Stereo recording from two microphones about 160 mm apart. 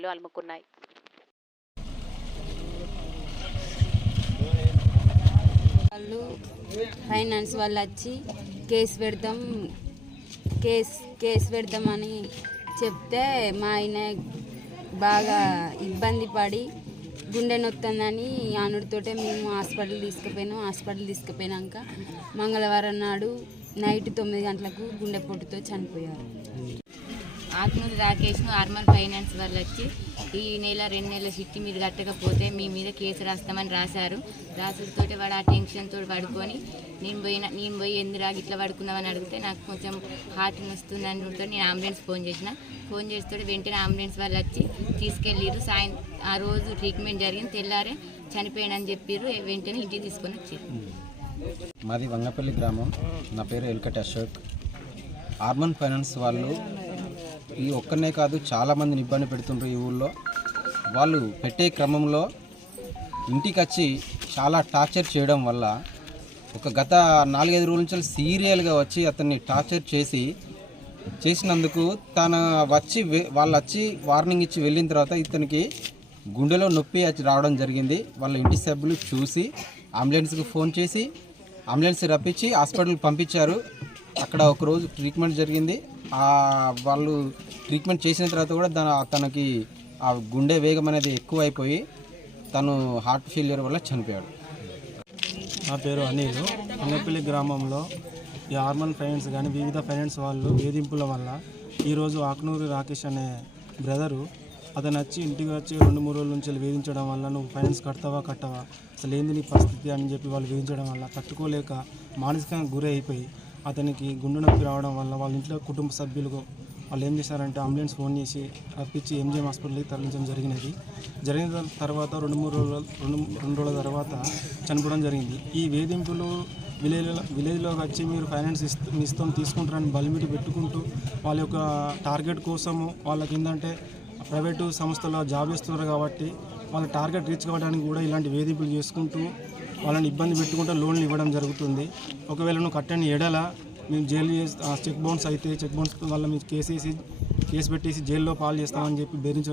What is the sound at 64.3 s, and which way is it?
Speech, 35° right (ahead or behind).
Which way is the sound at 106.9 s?
5° right (ahead or behind).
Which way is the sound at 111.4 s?
5° right (ahead or behind).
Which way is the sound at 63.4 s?
40° right (ahead or behind).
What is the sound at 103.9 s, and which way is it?
A man's voice, 5° right (ahead or behind).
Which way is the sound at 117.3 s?
10° right (ahead or behind).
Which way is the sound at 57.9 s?
40° right (ahead or behind).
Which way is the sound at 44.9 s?
40° right (ahead or behind).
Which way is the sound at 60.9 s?
40° right (ahead or behind).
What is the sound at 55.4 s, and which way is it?
Speech, 40° right (ahead or behind).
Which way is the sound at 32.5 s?
40° right (ahead or behind).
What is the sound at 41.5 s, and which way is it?
Speech, 40° right (ahead or behind).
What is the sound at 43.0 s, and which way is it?
Speech, 40° right (ahead or behind).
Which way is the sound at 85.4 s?
40° right (ahead or behind).